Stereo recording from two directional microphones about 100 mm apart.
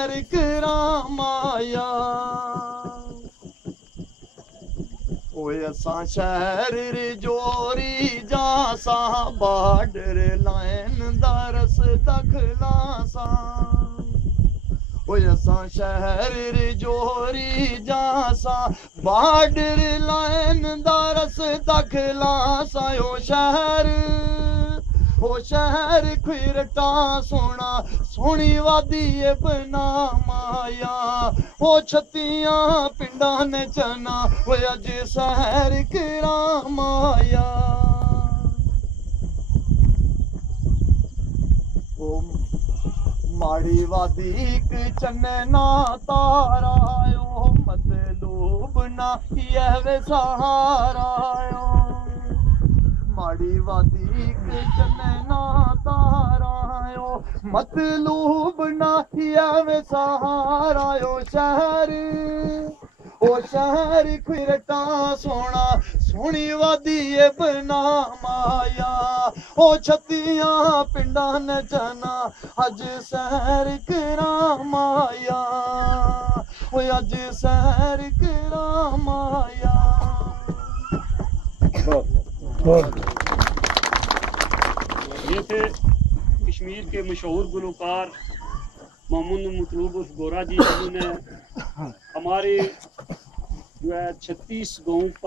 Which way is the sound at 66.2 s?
5° right (ahead or behind).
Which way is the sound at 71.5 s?
25° left (ahead or behind).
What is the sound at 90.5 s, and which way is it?
Speech, 45° left (ahead or behind).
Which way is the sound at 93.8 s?
35° right (ahead or behind).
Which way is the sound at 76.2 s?
5° left (ahead or behind).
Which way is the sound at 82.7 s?
10° left (ahead or behind).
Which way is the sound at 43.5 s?
50° left (ahead or behind).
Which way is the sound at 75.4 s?
15° left (ahead or behind).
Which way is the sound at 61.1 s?
40° right (ahead or behind).